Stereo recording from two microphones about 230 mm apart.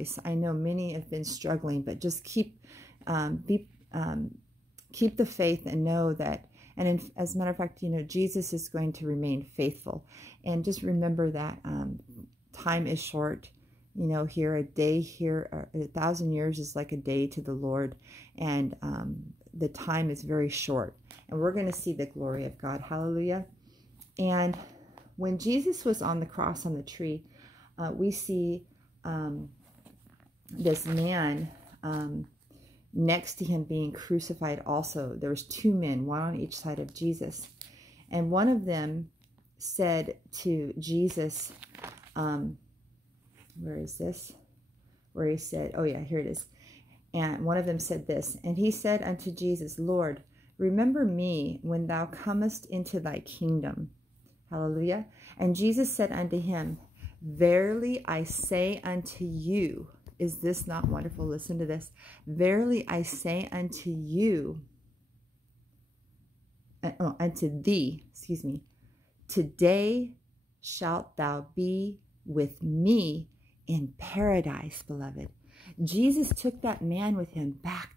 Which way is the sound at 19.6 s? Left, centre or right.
Centre.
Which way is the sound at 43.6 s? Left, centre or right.
Centre.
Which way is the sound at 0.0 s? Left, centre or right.
Centre.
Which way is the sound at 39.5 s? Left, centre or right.
Centre.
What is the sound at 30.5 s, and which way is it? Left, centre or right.
Speech, centre.